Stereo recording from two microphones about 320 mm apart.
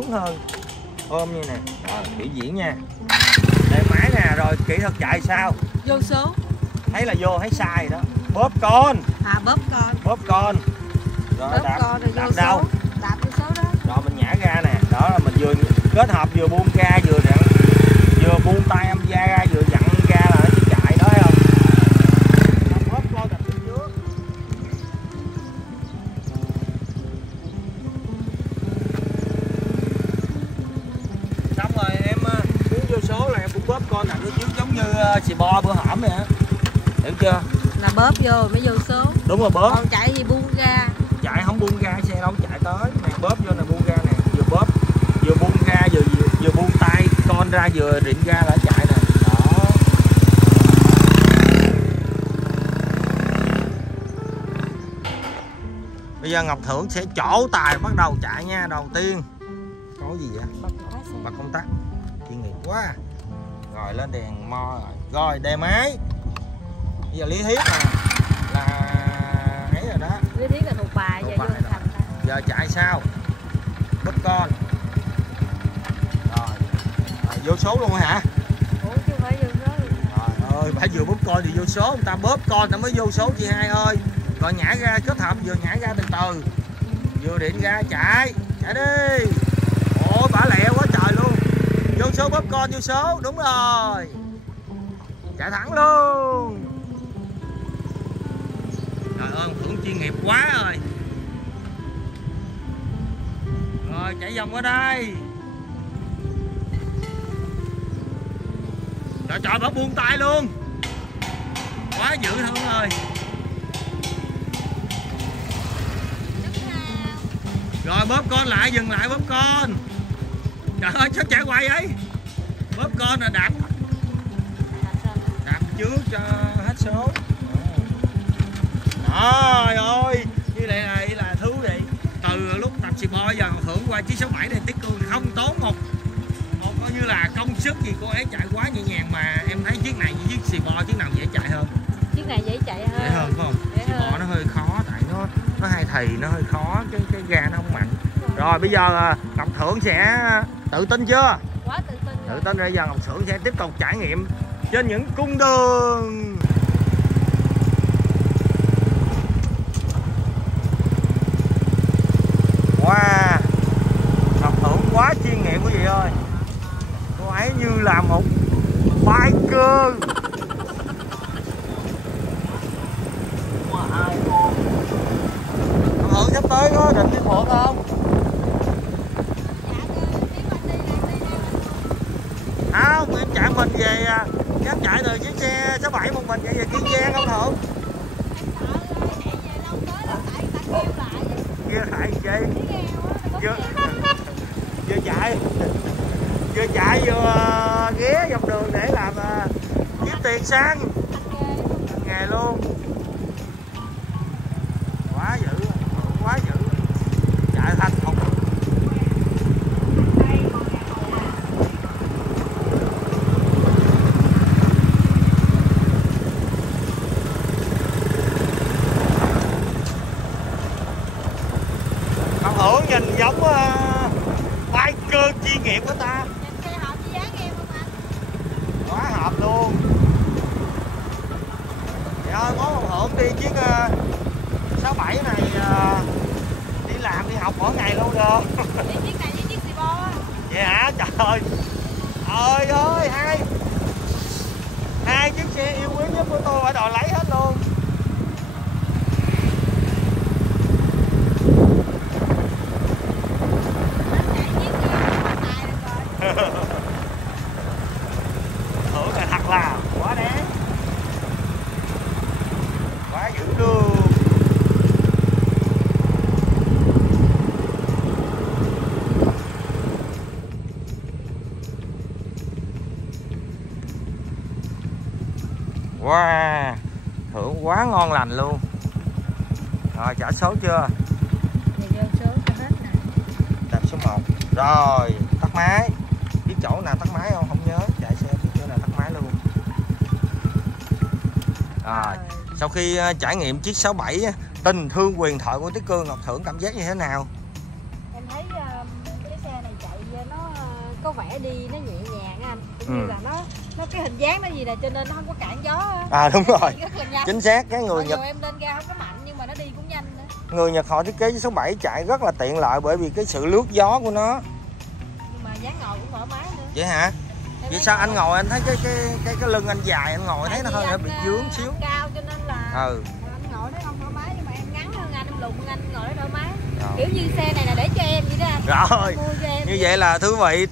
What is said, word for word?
hơn. Ôm như nè, rồi biểu diễn nha. Đây máy nè, rồi kỹ thuật chạy sao? Vô số. Thấy là vô, thấy sai đó. Bóp con. À bóp con. Bóp con. Rồi bóp đạp, con rồi đạp vô đâu? Số. Đạp vô số đó. Rồi mình nhả ra nè, đó là mình vừa kết hợp vừa buông ga vừa dặn, vừa buông tay âm ga ra vừa dặn ga là nó chỉ chạy đó, thấy không? Bóp con đạp bên trước. Xong rồi em xuống vô số là em cũng bóp con đạp bên trước giống như xì bo bữa hổm vậy á. Hiểu chưa? Là bóp vô mới vô số. Đúng rồi, bóp. Còn chạy gì buông ga. Chạy không buông ga xe đâu chạy tới. Nè bóp vô nè, buông ga nè, vừa bóp vừa buông ga vừa vừa, vừa buông tay con ra vừa rịn ga là chạy nè. Đó. Bây giờ Ngọc Thưởng sẽ trổ tài bắt đầu chạy nha. Đầu tiên có gì vậy? Bật công tắc. Chuyên nghiệp quá. Rồi lên đèn mo rồi. Rồi đề máy. Bây giờ lý thuyết nè là ấy rồi đó. Lý thuyết là thuộc bài, thuộc giờ bài vô thành. Giờ chạy sao? Bóp con. Rồi. Rồi vô số luôn hả? Ủa chứ phải vô số luôn. Trời ơi, phải vừa bóp con thì vô số, người ta bóp con nó mới vô số chị hai ơi. Rồi nhả ra kết hợp vừa nhả ra từ từ. Vừa điện ra chạy, chạy đi. Ôi bả lẹ quá trời luôn. Vô số bóp con vô số, đúng rồi. Chạy thẳng luôn. Trời ơi, Thưởng chuyên nghiệp quá rồi. Rồi chạy vòng ở đây. Trời trời, bà buông tay luôn. Quá dữ Thưởng ơi. Rồi bóp con lại, dừng lại bóp con. Trời ơi, sao chạy quay ấy. Bóp con là đạp. Đạp trước cho hết số. Trời ơi, như này này là thú vị. Từ lúc tập xì bo giờ Thưởng qua chiếc số bảy này Tiết Cương không tốn một một coi như là công sức gì, cô ấy chạy quá nhẹ nhàng mà em thấy chiếc này với chiếc xì bo chiếc nào dễ chạy hơn? Chiếc này dễ chạy hơn. Dễ hơn phải không? Dễ xì bo nó hơi khó tại nó nó hai thì nó hơi khó, cái cái ga nó không mạnh. Rồi bây giờ Ngọc Thưởng sẽ tự tin chưa? Quá tự tin. Tự tin rồi, giờ Ngọc Thưởng sẽ tiếp tục trải nghiệm trên những cung đường. Wow, Ngọc Thưởng quá chuyên nghiệp quý vị ơi. Cô ấy như là một biker. Ừ, sắp tới có định đi phượt không? Không, em chạy mình về, chắc chạy từ chiếc xe số bảy một mình chạy về Kiên Giang không Thượng? Kêu lại gì? Vừa, vừa chạy vừa chạy vừa ghé dọc đường để làm kiếm tiền xăng nghề luôn. Quá dữ, quá dữ, chạy thành thục. Con Hưởng nhìn giống uh, biker chuyên nghiệp của ta. Nhìn xe hợp với dáng em không anh? Quá hợp luôn. Trời ơi, có con Hưởng đi chiếc uh, sáu bảy này uh, đi làm đi học mỗi ngày luôn được. Đi chiếc này với chiếc xì bo á. Vậy hả? Trời ơi ơi, hai hai chiếc xe yêu quý nhất của tôi phải đòi lấy hết luôn. Hưởng là thật là quá đáng, quá dữ luôn. Wow, Hưởng quá ngon lành luôn. Rồi trả số chưa? Dạ vô số cho hết nè. Đạp số một. Rồi, tắt máy. Biết chỗ nào tắt máy không? Không nhớ. Chạy xe biết chỗ nào tắt máy luôn. Rồi, sau khi trải nghiệm chiếc sáu bảy tình thương huyền thoại của Tuyết Cương, Ngọc Thưởng cảm giác như thế nào? Em thấy uh, cái xe này chạy nó uh, có vẻ đi nó nhẹ nhàng anh. Cũng như ừ. là nó nó cái hình dáng nó gì nè, cho nên nó không có cản gió. À đúng rồi. Chính xác, cái người Nhật em lên ga không có mạnh nhưng mà nó đi cũng nhanh nữa. Người Nhật họ thiết kế sáu bảy chạy rất là tiện lợi bởi vì cái sự lướt gió của nó. Nhưng mà dáng ngồi cũng thoải mái nữa. Vậy hả? Em vậy sao anh ngồi anh thấy cái cái cái cái lưng anh dài, anh ngồi thấy nó hơi bị vướng xíu. Cao cho nên là ừ. anh ngồi thấy không thoải mái, nhưng mà em ngắn hơn anh, em lùn hơn anh ngồi thấy thoải mái. Rồi. Kiểu như xe này là để cho em vậy đó anh. Rồi. Như vậy là thú vị.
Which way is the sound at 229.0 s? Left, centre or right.
Centre.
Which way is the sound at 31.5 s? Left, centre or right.
Centre.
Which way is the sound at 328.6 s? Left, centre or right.
Centre.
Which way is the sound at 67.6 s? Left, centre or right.
Centre.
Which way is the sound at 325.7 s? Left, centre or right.
Centre.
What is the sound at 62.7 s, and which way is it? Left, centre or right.
Speech, centre.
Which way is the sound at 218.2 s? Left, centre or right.
Centre.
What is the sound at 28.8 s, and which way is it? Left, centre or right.
Vehicle, centre.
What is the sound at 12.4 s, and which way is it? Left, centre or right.
Vehicle, centre.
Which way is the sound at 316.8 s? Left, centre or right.
Centre.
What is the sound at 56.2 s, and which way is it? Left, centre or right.
Speech, centre.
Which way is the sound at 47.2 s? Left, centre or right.
Centre.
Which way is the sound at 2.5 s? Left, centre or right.
Centre.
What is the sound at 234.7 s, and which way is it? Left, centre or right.
Vehicle, centre.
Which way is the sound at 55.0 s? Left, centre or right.
Centre.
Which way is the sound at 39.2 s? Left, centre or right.
Centre.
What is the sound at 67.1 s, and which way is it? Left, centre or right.
Speech, centre.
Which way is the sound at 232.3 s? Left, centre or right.
Centre.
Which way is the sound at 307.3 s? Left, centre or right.
Centre.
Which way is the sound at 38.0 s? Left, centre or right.
Centre.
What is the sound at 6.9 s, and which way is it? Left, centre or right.
Speech, centre.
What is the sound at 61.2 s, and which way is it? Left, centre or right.
Speech, centre.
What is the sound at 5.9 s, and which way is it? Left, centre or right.
Speech, centre.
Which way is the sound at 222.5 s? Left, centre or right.
Centre.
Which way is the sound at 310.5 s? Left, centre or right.
Centre.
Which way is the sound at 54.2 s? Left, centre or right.
Centre.